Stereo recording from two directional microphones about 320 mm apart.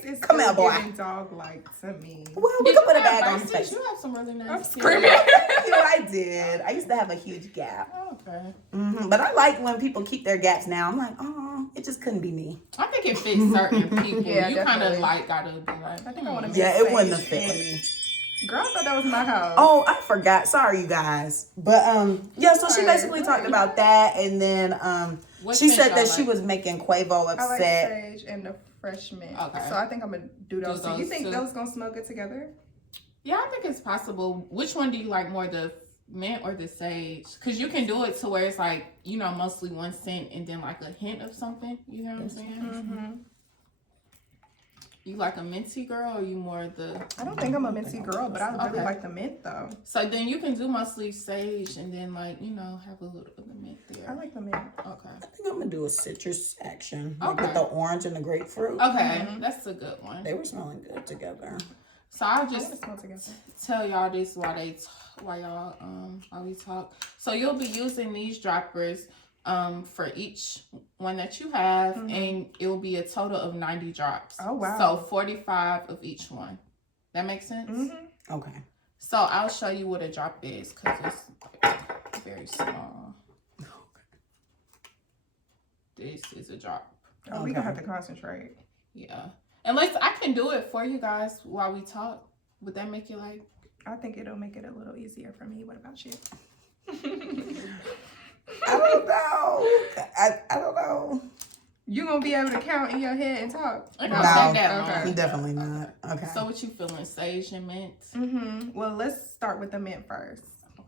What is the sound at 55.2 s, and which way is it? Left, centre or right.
Speech, centre.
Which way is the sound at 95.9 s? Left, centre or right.
Centre.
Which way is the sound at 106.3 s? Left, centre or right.
Centre.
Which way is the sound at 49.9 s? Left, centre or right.
Centre.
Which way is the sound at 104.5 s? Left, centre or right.
Centre.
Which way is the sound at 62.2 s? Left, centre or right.
Centre.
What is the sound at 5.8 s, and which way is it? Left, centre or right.
A woman's voice, centre.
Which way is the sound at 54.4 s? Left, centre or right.
Centre.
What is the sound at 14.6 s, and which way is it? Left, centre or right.
A woman's voice, centre.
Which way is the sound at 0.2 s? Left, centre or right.
Centre.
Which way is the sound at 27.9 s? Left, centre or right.
Centre.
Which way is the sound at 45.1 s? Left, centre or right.
Centre.